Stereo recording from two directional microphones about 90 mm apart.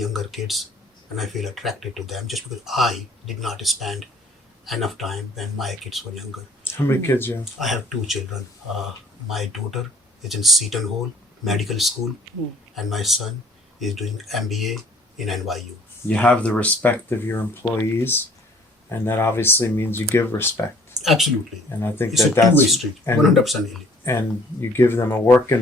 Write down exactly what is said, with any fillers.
younger kids and I feel attracted to them just because I did not spend enough time when my kids were younger. How many kids you have? I have two children. Uh, my daughter is in Seton Hall Medical School mm. and my son is doing M B A in N Y U. You have the respect of your employees and that obviously means you give respect. Absolutely. And I think it's that a that's... two-way street, one hundred percent. And, and you give them a work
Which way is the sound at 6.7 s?
25° left (ahead or behind).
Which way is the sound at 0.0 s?
Centre (ahead or behind).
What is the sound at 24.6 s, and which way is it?
Speech, 25° left (ahead or behind).